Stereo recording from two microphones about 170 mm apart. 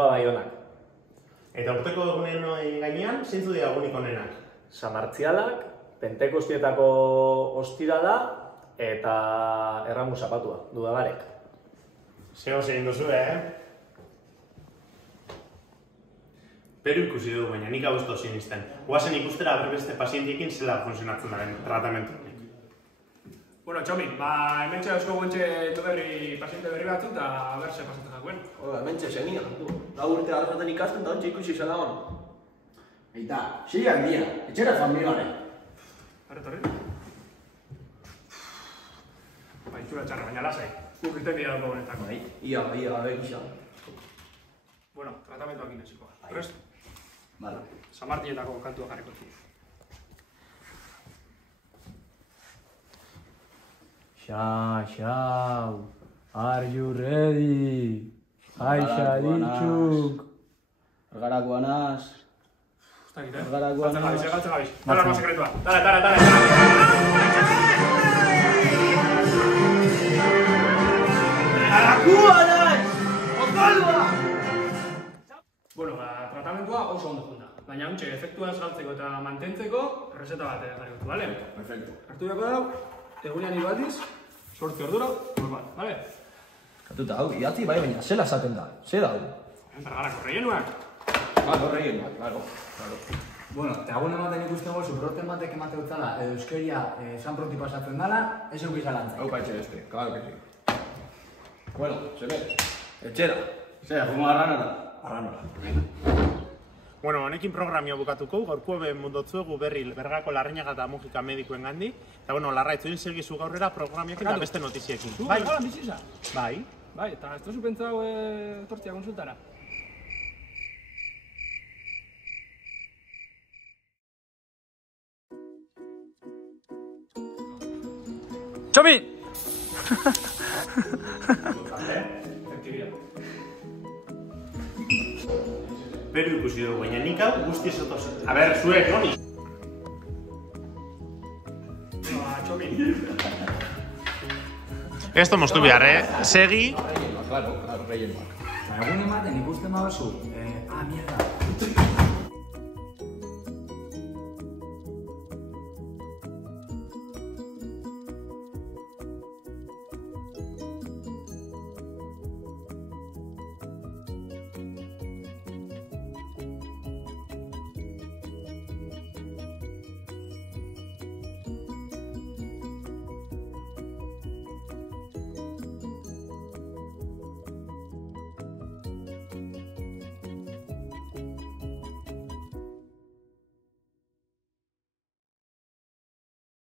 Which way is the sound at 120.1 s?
20° left (ahead or behind).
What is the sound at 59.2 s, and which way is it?
Mantra, 5° right (ahead or behind).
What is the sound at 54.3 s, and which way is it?
Mantra, 5° left (ahead or behind).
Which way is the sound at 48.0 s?
Centre (ahead or behind).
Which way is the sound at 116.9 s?
5° right (ahead or behind).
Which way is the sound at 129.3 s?
Centre (ahead or behind).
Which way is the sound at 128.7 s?
10° right (ahead or behind).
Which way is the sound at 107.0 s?
Centre (ahead or behind).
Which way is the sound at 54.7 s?
15° left (ahead or behind).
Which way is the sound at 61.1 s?
10° right (ahead or behind).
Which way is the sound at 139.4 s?
5° right (ahead or behind).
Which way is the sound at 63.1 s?
Centre (ahead or behind).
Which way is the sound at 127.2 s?
5° right (ahead or behind).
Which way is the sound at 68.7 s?
Centre (ahead or behind).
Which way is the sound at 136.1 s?
Centre (ahead or behind).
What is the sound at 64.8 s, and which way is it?
A man's voice, centre (ahead or behind).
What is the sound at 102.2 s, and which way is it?
A man's voice, 5° right (ahead or behind).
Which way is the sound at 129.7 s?
10° right (ahead or behind).